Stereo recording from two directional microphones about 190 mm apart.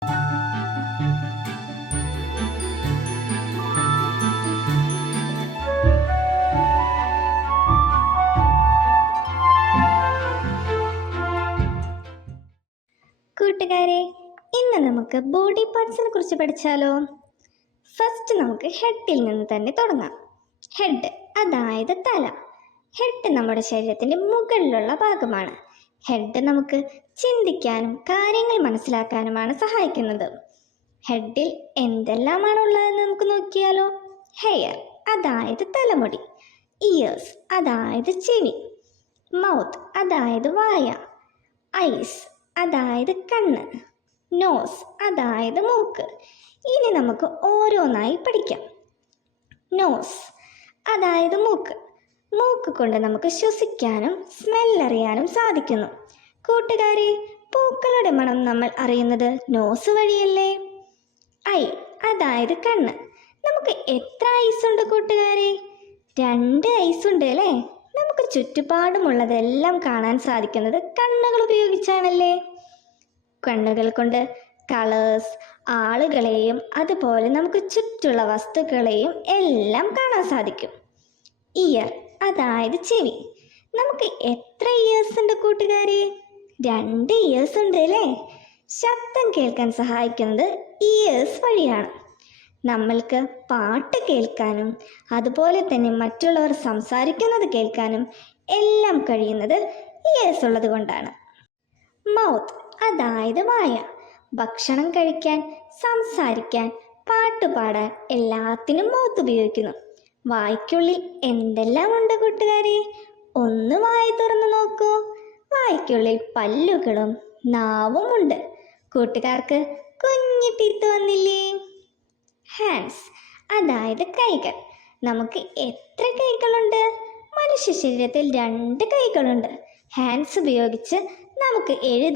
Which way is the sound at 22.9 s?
45° left (ahead or behind).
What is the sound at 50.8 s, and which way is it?
A woman's voice, 45° left (ahead or behind).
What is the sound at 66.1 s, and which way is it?
A woman's voice, 45° left (ahead or behind).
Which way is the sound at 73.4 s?
45° left (ahead or behind).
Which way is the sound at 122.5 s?
40° left (ahead or behind).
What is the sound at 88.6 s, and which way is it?
A woman's voice, 40° left (ahead or behind).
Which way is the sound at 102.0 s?
40° left (ahead or behind).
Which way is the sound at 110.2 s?
40° left (ahead or behind).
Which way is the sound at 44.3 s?
45° left (ahead or behind).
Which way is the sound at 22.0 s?
45° left (ahead or behind).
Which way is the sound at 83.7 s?
45° left (ahead or behind).